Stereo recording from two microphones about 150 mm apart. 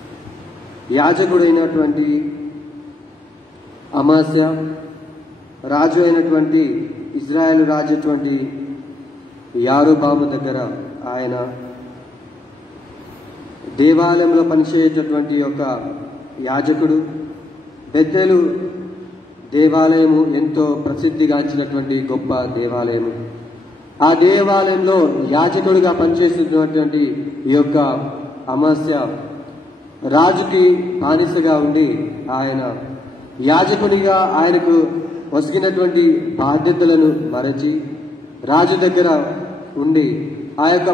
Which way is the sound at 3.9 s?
30° left (ahead or behind).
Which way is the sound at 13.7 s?
30° left (ahead or behind).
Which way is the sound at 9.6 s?
25° left (ahead or behind).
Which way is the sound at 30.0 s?
30° left (ahead or behind).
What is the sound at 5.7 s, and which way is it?
A man's voice, 30° left (ahead or behind).